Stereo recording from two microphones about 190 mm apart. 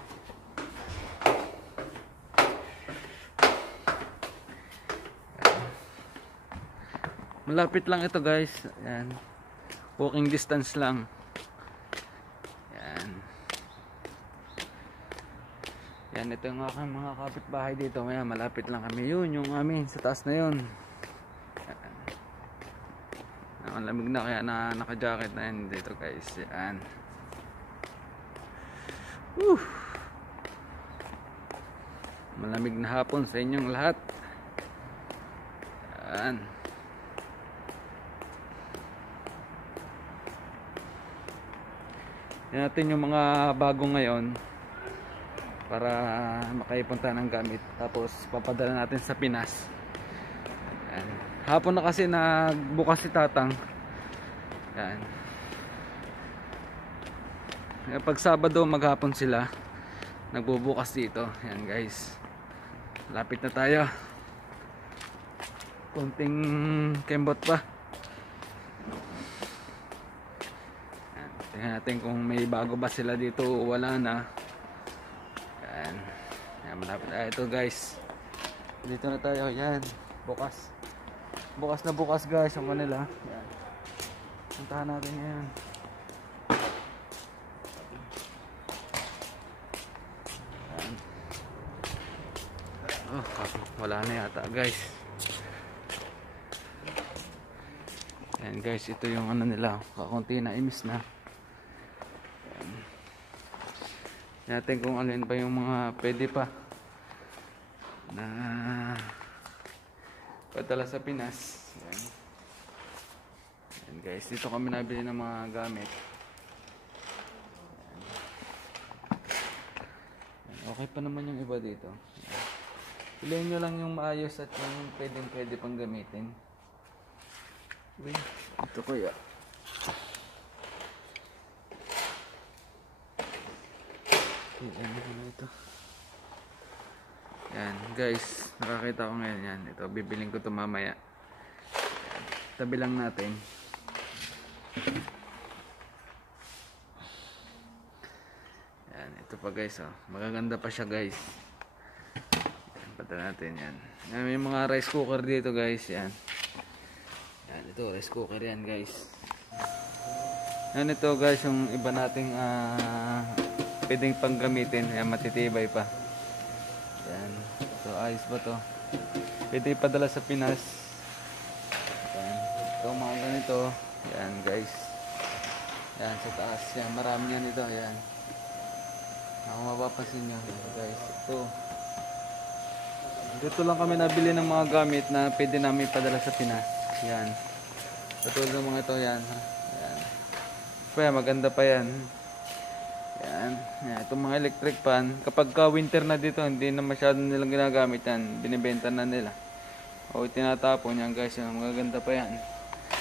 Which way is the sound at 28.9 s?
Centre (ahead or behind).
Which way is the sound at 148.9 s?
5° right (ahead or behind).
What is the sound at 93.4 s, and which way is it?
Speech, 5° right (ahead or behind).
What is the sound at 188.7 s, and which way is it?
Speech, 20° left (ahead or behind).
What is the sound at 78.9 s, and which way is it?
Speech, 20° right (ahead or behind).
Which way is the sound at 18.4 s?
10° left (ahead or behind).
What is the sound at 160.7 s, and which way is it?
A man's voice, 5° left (ahead or behind).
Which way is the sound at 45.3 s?
10° right (ahead or behind).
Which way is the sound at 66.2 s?
5° left (ahead or behind).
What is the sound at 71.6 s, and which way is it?
Speech, 5° left (ahead or behind).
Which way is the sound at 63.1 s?
5° left (ahead or behind).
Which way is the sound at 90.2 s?
10° right (ahead or behind).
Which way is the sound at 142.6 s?
10° right (ahead or behind).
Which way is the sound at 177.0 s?
25° left (ahead or behind).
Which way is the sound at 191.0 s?
5° left (ahead or behind).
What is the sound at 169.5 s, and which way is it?
A man's voice, centre (ahead or behind).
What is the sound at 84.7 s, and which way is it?
Speech, 15° right (ahead or behind).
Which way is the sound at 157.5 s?
50° left (ahead or behind).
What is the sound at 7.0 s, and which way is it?
Speech, 5° left (ahead or behind).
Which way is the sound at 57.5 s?
5° left (ahead or behind).